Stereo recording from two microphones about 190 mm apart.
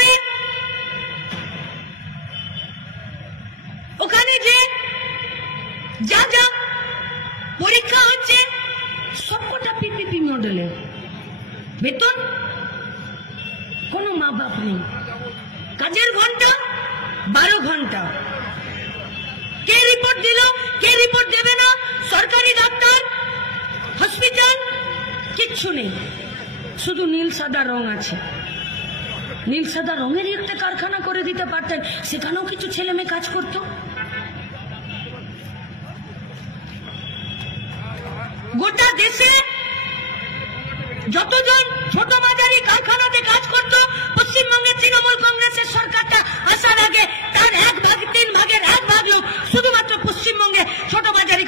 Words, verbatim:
ওখানে যে যা যা পরীক্ষা হচ্ছে সবকটা পিপিপি মডেলে, বেতন কোনো মা বাপ নেই, কাজের ঘন্টা বারো ঘন্টা। কে রিপোর্ট দিল, কে রিপোর্ট দেবে না, সরকারি ডাক্তার, হসপিটাল কিচ্ছু নেই, শুধু নীল সাদা রং আছে। নীল সাদা রঙেরই একটা কারখানা করে দিতে পারতেন, সেখানেও কিছু ছেলে মেয়ে কাজ করত। গোটা দেশে যতজন ছোট মাঝারি কারখানাতে কাজ করত, পশ্চিমবঙ্গের তৃণমূল কংগ্রেসের সরকারটা আসার আগে তার এক ভাগ তিন ভাগের এক ভাগ লোক শুধুমাত্র পশ্চিমবঙ্গে ছোট মাঝারি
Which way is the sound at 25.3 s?
75° right (ahead or behind).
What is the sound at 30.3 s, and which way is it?
Speech, 70° right (ahead or behind).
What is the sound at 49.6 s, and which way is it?
A woman's voice, 70° right (ahead or behind).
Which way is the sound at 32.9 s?
75° right (ahead or behind).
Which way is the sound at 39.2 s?
75° right (ahead or behind).